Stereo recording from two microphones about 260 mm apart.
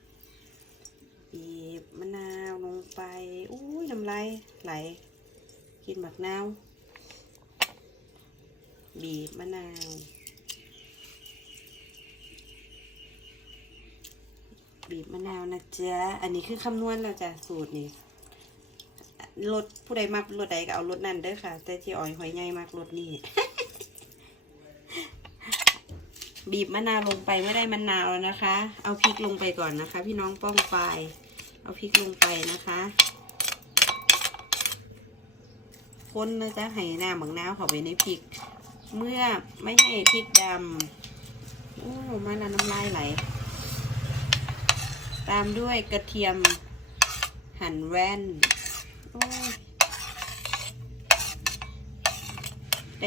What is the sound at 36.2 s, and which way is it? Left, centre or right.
Speech, centre.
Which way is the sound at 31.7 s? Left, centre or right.
Centre.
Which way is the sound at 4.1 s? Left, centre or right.
Centre.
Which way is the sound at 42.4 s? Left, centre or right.
Centre.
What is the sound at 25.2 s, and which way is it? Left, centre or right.
Speech, centre.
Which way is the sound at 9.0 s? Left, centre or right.
Centre.